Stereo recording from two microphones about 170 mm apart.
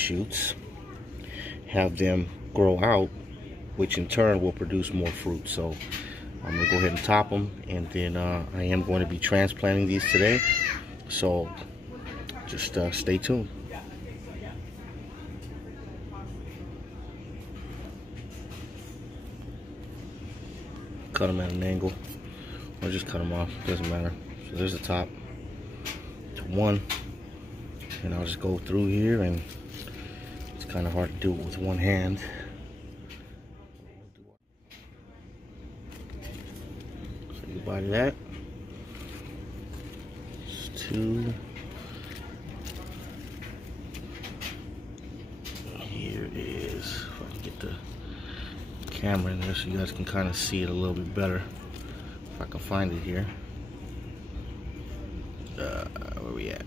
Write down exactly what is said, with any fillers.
shoots, have them grow out, which in turn will produce more fruit. So I'm gonna go ahead and top them, and then uh, I am going to be transplanting these today. So just uh, stay tuned. Cut them at an angle, or just cut them off, doesn't matter. So there's the top to one, and I'll just go through here, and it's kind of hard to do it with one hand. So you bite that. It's two. Here it is. If I can get the camera in there so you guys can kind of see it a little bit better, if I can find it here. Uh, where we at?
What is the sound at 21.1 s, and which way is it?
Speech, 10° right (ahead or behind).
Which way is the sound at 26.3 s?
20° right (ahead or behind).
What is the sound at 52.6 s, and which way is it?
Speech, 5° right (ahead or behind).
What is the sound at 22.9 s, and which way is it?
Speech, 10° right (ahead or behind).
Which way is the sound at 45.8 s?
10° left (ahead or behind).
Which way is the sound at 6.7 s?
5° right (ahead or behind).